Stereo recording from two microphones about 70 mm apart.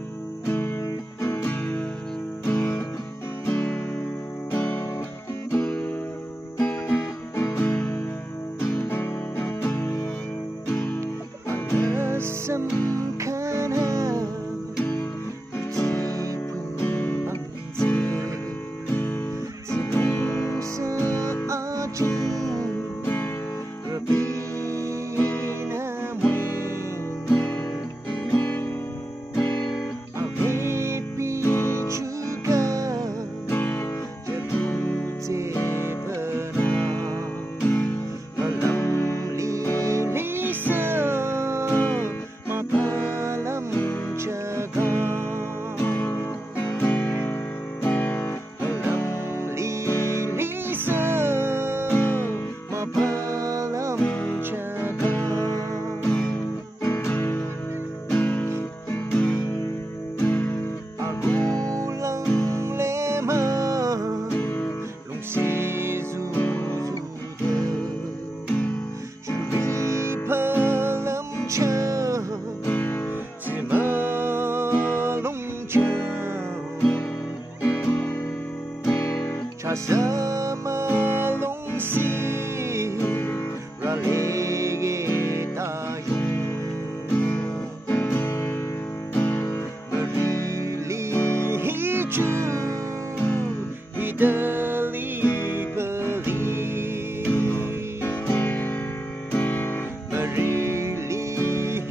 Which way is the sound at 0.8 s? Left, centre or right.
Left.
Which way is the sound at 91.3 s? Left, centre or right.
Right.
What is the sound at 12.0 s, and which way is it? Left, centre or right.
Music, right.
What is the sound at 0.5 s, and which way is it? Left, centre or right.
Music, left.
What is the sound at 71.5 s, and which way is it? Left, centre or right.
Music, right.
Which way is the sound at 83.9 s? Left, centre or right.
Right.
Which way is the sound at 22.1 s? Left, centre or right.
Centre.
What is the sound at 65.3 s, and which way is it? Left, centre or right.
Music, right.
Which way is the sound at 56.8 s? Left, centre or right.
Left.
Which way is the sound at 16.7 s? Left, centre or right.
Left.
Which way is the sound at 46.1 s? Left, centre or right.
Left.